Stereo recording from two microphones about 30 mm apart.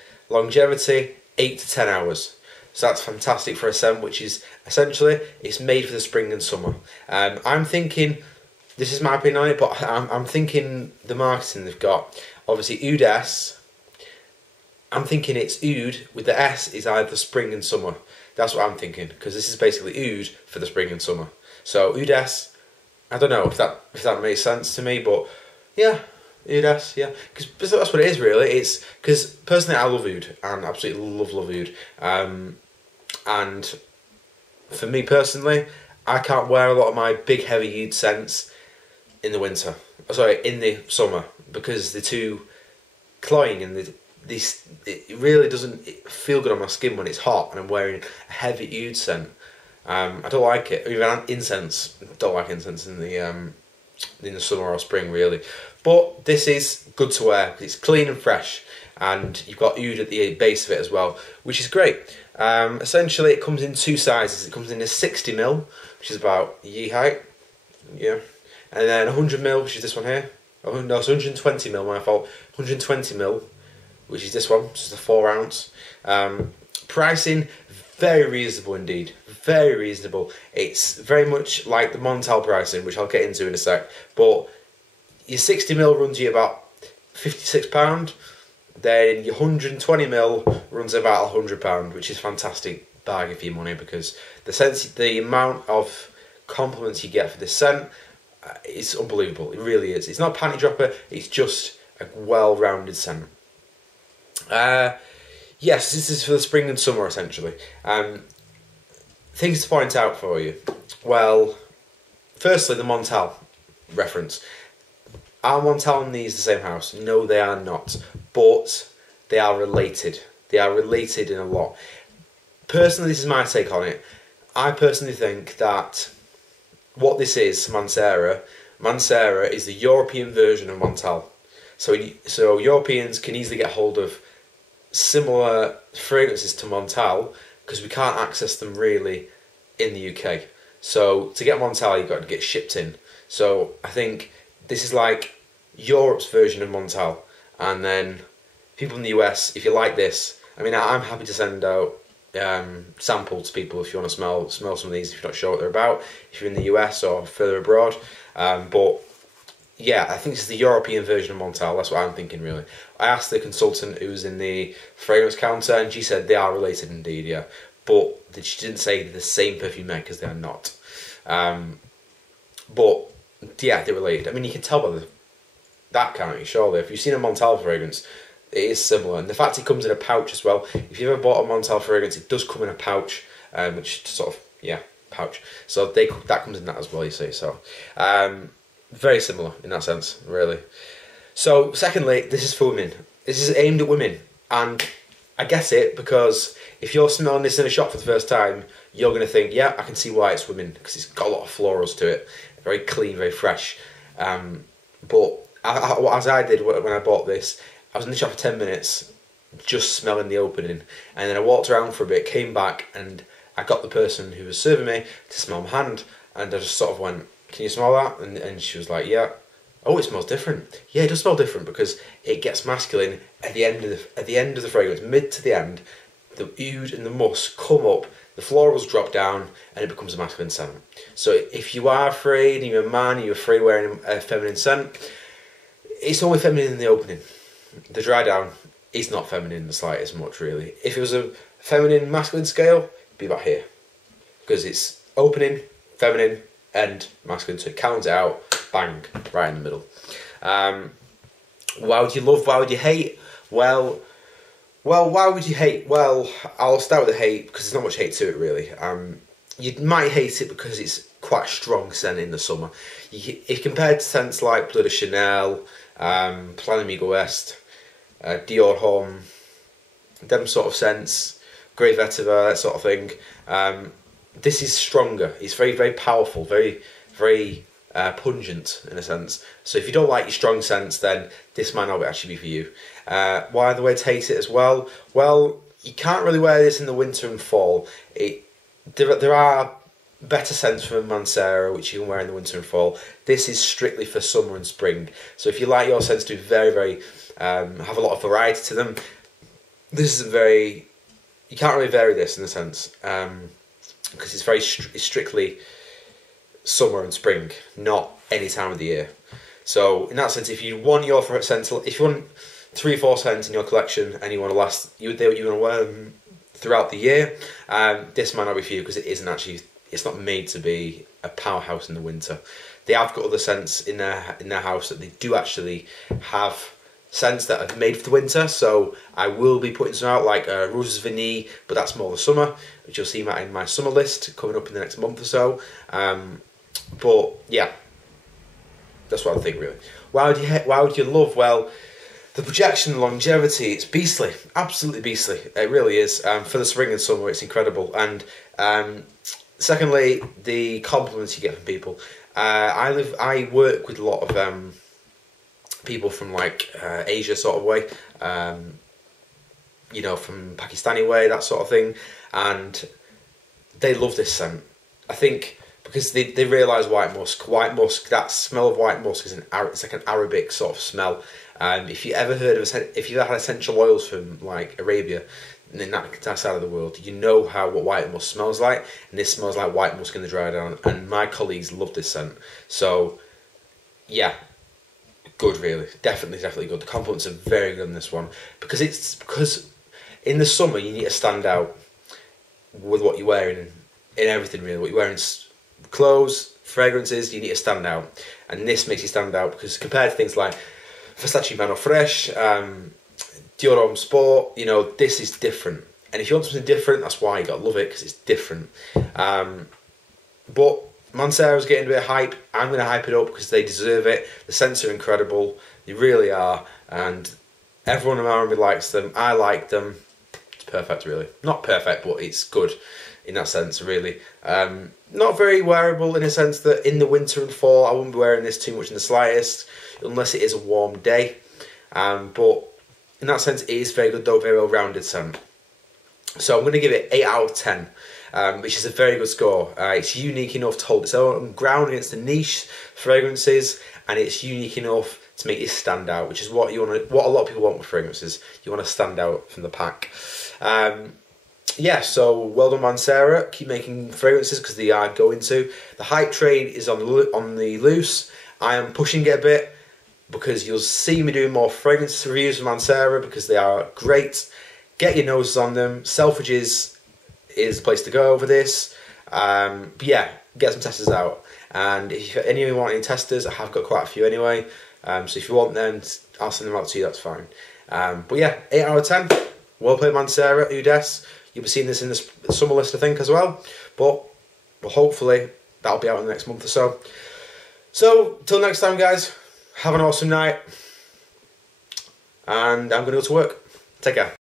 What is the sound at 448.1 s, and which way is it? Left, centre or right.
Speech, centre.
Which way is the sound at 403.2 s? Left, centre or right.
Centre.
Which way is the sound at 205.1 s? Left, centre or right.
Centre.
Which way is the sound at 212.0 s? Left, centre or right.
Centre.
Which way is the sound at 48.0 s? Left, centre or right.
Centre.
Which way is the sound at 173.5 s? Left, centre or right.
Centre.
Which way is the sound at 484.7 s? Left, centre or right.
Centre.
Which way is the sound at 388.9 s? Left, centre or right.
Centre.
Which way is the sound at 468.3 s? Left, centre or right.
Centre.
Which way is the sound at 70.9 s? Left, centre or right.
Centre.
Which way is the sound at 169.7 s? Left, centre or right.
Centre.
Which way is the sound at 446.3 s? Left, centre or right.
Centre.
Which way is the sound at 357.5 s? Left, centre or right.
Centre.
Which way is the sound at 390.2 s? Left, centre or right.
Centre.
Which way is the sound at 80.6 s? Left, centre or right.
Centre.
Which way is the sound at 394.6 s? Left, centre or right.
Centre.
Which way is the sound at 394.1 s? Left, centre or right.
Centre.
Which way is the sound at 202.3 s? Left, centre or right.
Centre.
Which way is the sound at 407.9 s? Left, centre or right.
Centre.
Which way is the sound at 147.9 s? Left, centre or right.
Centre.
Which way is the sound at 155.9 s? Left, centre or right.
Centre.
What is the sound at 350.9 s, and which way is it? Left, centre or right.
Speech, centre.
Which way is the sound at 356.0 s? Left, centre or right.
Centre.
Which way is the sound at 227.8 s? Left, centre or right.
Centre.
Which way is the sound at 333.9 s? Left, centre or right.
Centre.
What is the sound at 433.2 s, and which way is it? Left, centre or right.
Speech, centre.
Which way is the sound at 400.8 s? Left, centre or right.
Centre.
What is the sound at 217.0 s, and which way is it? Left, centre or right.
Speech, centre.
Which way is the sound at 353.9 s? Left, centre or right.
Centre.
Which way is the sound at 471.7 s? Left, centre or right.
Centre.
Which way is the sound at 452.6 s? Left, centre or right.
Centre.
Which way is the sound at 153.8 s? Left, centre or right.
Centre.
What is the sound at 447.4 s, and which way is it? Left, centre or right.
Speech, centre.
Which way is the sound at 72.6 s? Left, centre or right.
Centre.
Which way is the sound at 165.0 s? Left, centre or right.
Centre.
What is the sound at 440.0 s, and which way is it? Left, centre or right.
Speech, centre.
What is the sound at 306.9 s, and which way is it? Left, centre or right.
Speech, centre.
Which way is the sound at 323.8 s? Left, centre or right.
Centre.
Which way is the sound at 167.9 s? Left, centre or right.
Centre.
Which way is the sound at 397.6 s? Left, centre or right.
Centre.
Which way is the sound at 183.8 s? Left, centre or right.
Centre.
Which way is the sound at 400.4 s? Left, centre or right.
Centre.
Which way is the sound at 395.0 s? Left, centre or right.
Centre.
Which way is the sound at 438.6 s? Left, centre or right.
Centre.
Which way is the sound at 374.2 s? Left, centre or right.
Centre.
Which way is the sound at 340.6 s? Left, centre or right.
Centre.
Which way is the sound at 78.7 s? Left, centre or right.
Centre.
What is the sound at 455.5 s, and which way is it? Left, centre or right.
Speech, centre.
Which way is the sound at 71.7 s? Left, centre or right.
Centre.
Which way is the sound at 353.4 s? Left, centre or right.
Centre.